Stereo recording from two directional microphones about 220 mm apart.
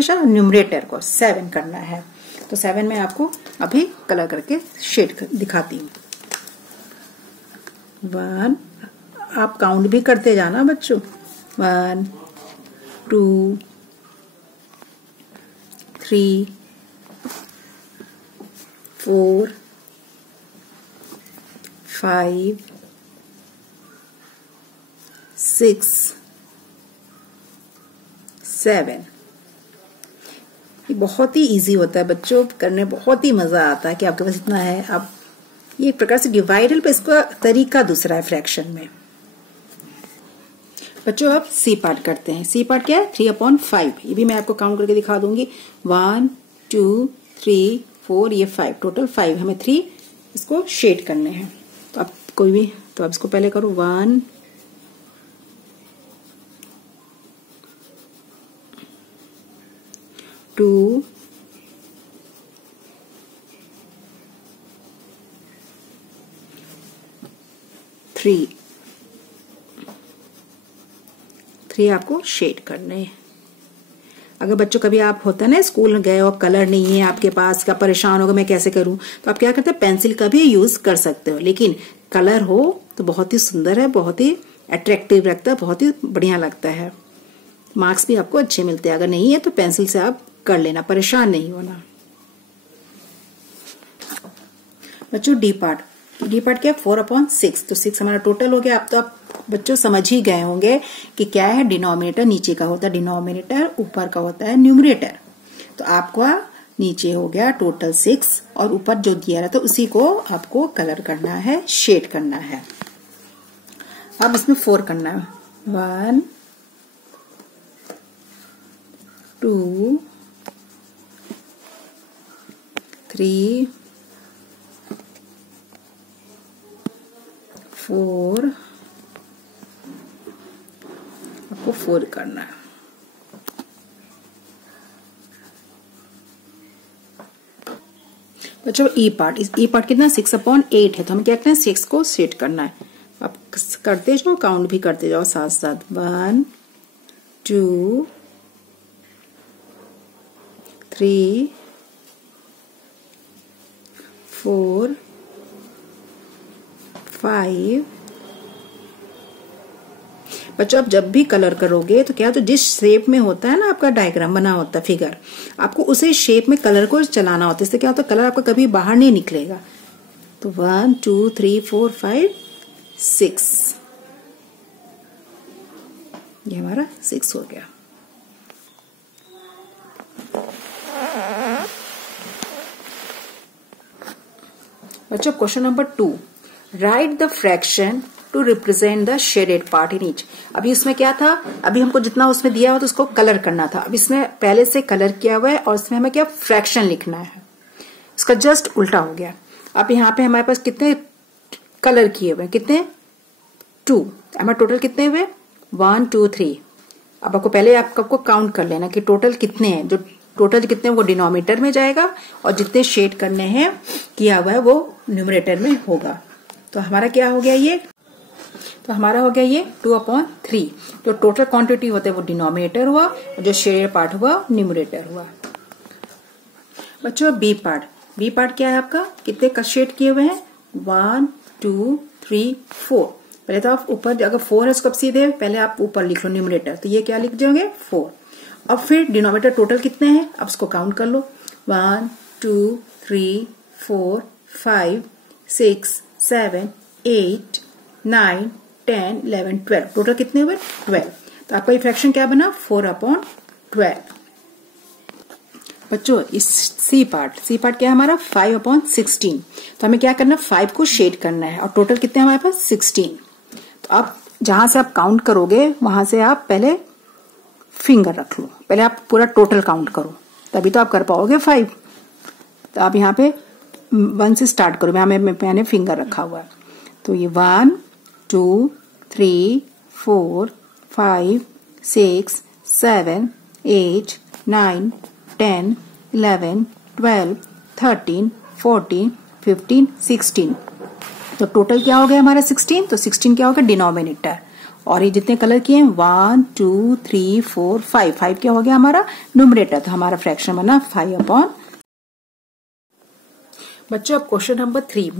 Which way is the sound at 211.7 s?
45° left (ahead or behind).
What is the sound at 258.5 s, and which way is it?
Speech, 25° left (ahead or behind).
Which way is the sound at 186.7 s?
40° left (ahead or behind).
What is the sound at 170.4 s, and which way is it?
Speech, 35° left (ahead or behind).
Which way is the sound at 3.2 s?
25° left (ahead or behind).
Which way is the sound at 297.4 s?
25° left (ahead or behind).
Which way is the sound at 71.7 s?
50° left (ahead or behind).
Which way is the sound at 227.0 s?
35° left (ahead or behind).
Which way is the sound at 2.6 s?
45° left (ahead or behind).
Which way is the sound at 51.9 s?
40° left (ahead or behind).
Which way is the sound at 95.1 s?
30° left (ahead or behind).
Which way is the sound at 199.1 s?
30° left (ahead or behind).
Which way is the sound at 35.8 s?
70° left (ahead or behind).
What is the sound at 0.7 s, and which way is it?
Speech, 30° left (ahead or behind).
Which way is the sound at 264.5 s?
15° left (ahead or behind).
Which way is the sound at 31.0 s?
55° left (ahead or behind).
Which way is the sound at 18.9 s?
50° left (ahead or behind).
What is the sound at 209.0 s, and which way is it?
Speech, 35° left (ahead or behind).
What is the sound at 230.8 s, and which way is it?
Speech, 35° left (ahead or behind).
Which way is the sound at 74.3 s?
45° left (ahead or behind).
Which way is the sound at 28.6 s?
60° left (ahead or behind).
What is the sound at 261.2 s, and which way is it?
Speech, 25° left (ahead or behind).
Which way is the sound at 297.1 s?
45° left (ahead or behind).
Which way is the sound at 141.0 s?
35° left (ahead or behind).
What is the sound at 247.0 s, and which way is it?
Speech, 65° left (ahead or behind).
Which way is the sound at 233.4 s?
40° left (ahead or behind).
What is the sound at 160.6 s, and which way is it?
Speech, 40° left (ahead or behind).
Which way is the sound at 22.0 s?
55° left (ahead or behind).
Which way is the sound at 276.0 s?
20° left (ahead or behind).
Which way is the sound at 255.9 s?
30° left (ahead or behind).